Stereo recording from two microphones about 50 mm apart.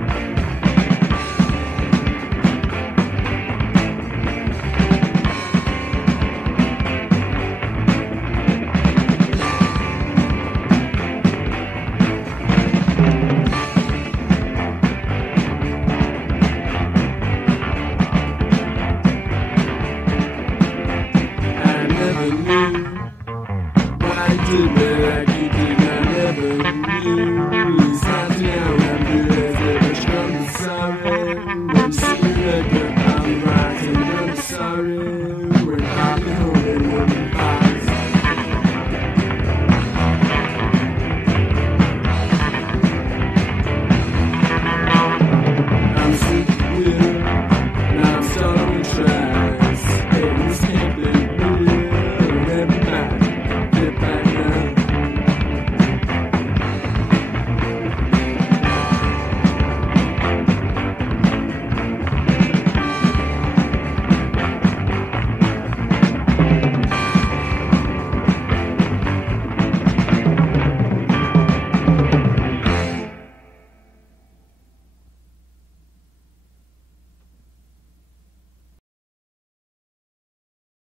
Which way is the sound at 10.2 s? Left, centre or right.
Left.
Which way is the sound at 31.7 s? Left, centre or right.
Left.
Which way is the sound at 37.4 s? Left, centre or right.
Left.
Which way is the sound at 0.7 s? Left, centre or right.
Left.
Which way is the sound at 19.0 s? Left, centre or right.
Left.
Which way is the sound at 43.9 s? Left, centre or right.
Left.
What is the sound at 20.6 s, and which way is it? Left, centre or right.
Music, left.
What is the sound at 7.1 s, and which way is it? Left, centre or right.
Music, left.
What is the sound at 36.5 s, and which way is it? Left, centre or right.
Music, left.